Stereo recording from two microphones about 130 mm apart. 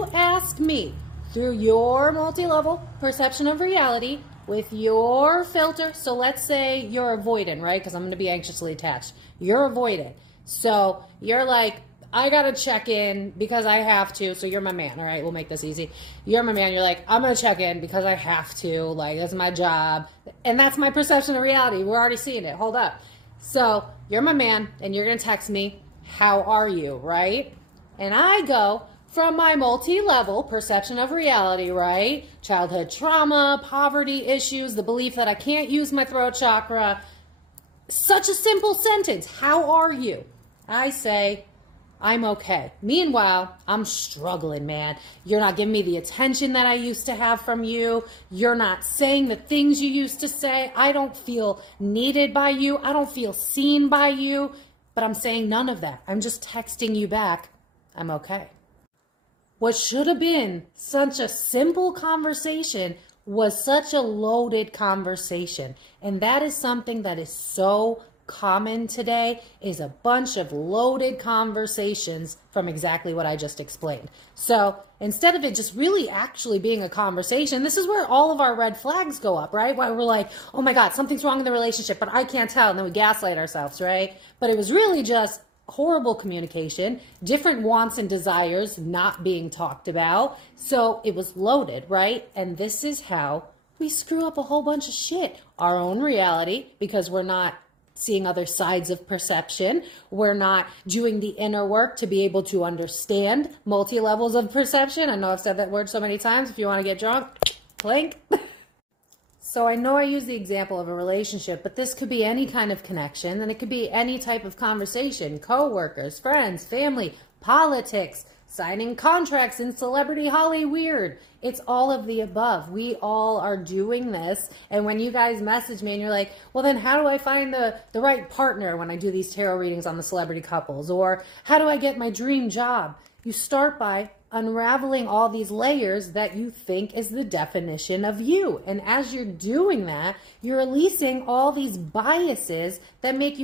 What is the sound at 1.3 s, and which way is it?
Speech, 35° left (ahead or behind).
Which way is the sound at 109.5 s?
40° left (ahead or behind).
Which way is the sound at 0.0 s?
35° left (ahead or behind).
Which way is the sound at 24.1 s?
30° left (ahead or behind).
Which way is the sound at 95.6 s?
40° left (ahead or behind).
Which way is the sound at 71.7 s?
35° left (ahead or behind).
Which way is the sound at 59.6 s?
40° left (ahead or behind).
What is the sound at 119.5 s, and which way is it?
A woman's voice, 35° left (ahead or behind).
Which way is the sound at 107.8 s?
40° left (ahead or behind).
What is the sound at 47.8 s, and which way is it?
A woman's voice, 30° left (ahead or behind).